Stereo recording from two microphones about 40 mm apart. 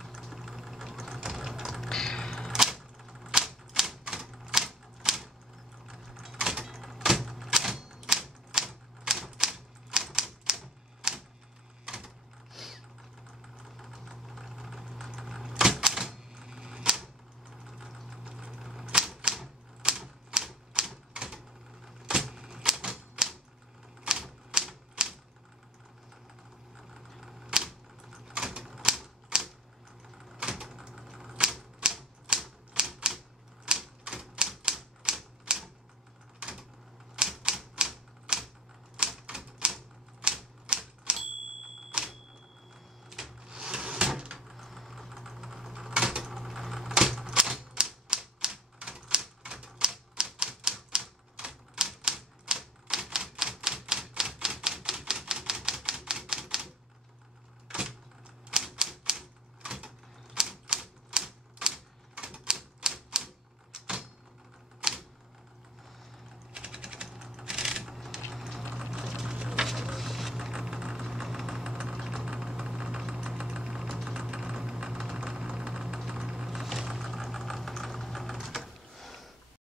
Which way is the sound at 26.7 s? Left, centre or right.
Centre.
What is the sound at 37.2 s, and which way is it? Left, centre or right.
Typewriter, right.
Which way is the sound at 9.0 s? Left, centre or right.
Centre.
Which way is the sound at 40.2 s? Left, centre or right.
Right.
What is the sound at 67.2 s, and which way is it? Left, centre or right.
Typewriter, centre.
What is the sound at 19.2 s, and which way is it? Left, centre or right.
Typewriter, centre.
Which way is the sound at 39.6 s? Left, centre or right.
Right.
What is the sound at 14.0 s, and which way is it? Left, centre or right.
Engine, centre.